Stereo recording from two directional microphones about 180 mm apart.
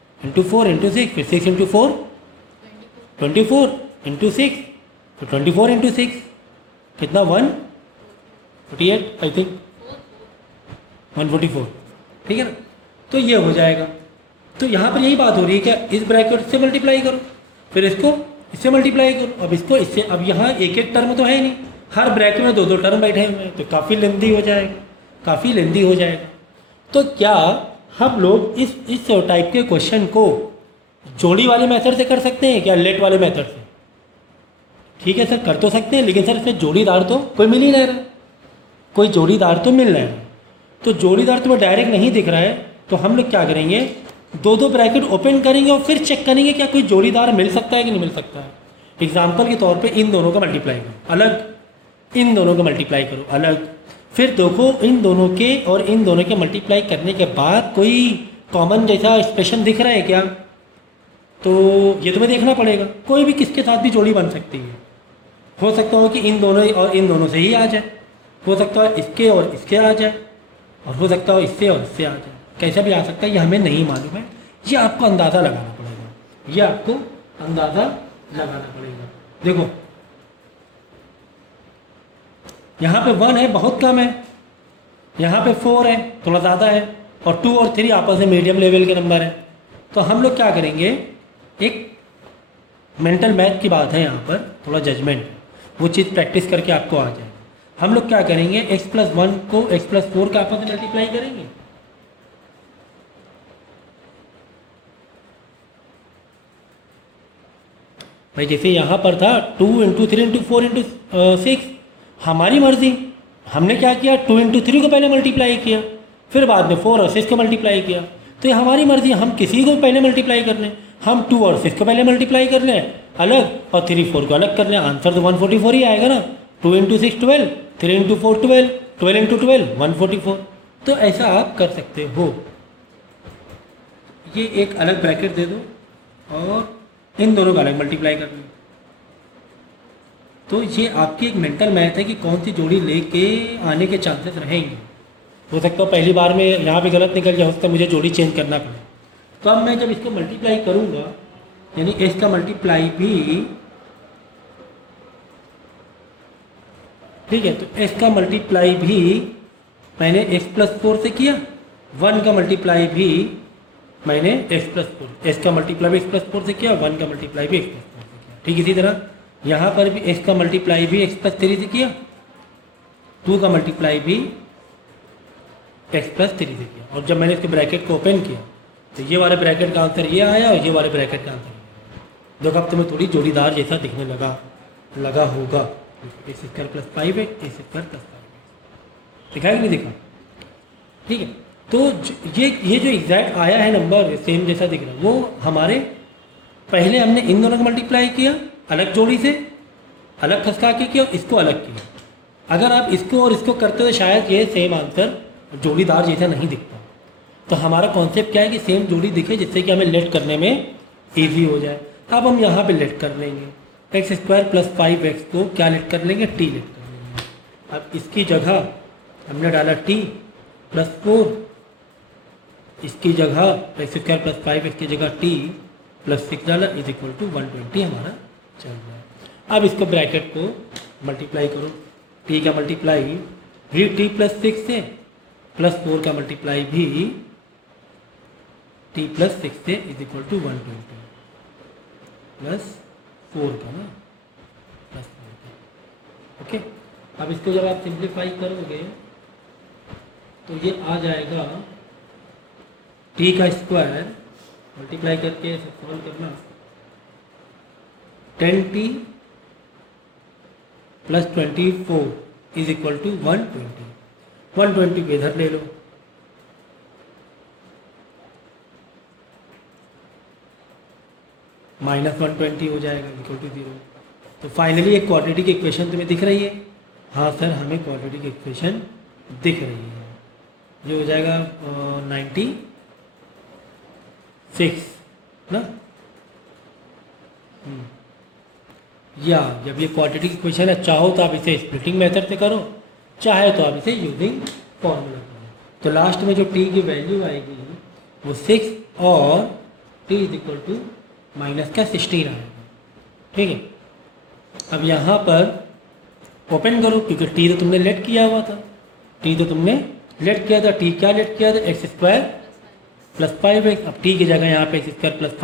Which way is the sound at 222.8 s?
55° left (ahead or behind).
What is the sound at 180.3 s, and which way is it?
A man's voice, 55° left (ahead or behind).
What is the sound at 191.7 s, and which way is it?
A woman's voice, 55° left (ahead or behind).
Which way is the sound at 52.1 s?
50° left (ahead or behind).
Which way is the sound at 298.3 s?
55° left (ahead or behind).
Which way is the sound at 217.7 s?
55° left (ahead or behind).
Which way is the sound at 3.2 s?
45° left (ahead or behind).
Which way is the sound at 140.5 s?
65° left (ahead or behind).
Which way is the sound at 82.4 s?
65° left (ahead or behind).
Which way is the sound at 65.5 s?
60° left (ahead or behind).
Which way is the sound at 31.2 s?
35° left (ahead or behind).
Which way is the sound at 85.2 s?
60° left (ahead or behind).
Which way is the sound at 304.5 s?
60° left (ahead or behind).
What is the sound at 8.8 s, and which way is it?
A man's voice, 30° left (ahead or behind).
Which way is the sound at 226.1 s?
60° left (ahead or behind).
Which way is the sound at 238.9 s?
55° left (ahead or behind).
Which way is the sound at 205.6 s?
60° left (ahead or behind).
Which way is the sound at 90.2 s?
55° left (ahead or behind).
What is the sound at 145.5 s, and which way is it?
A man's voice, 45° left (ahead or behind).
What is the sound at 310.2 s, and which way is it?
A man's voice, 55° left (ahead or behind).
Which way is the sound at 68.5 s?
60° left (ahead or behind).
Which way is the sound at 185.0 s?
55° left (ahead or behind).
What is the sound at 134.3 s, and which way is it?
Speech, 65° left (ahead or behind).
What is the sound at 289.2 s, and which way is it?
A man's voice, 60° left (ahead or behind).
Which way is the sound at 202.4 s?
60° left (ahead or behind).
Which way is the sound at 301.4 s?
60° left (ahead or behind).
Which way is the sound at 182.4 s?
50° left (ahead or behind).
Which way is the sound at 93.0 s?
55° left (ahead or behind).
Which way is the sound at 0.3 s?
50° left (ahead or behind).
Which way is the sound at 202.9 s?
65° left (ahead or behind).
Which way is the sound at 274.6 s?
60° left (ahead or behind).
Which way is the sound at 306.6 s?
50° left (ahead or behind).